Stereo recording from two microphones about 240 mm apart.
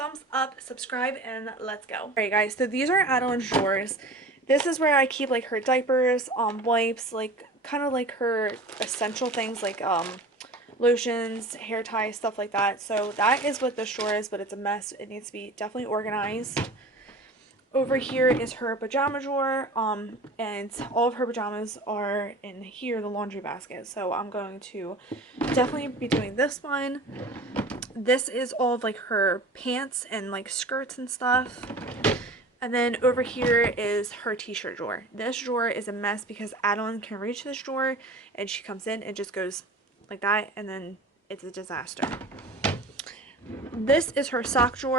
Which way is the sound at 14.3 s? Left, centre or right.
Centre.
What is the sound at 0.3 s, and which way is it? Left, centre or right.
A woman's voice, centre.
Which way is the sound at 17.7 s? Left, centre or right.
Centre.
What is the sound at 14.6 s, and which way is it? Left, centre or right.
A woman's voice, centre.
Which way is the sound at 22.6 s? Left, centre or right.
Centre.